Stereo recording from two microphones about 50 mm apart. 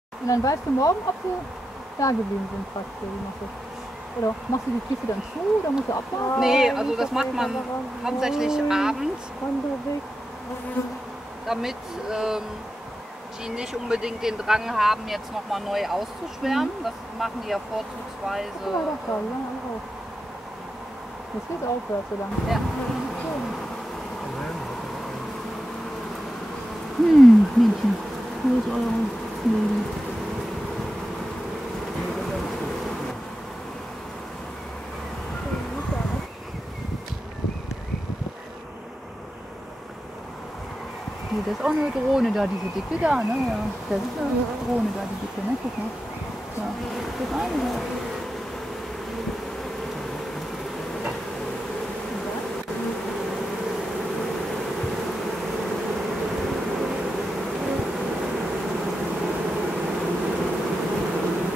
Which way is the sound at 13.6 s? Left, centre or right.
Centre.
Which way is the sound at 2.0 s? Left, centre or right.
Left.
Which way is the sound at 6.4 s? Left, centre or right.
Centre.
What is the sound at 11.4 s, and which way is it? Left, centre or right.
Speech, centre.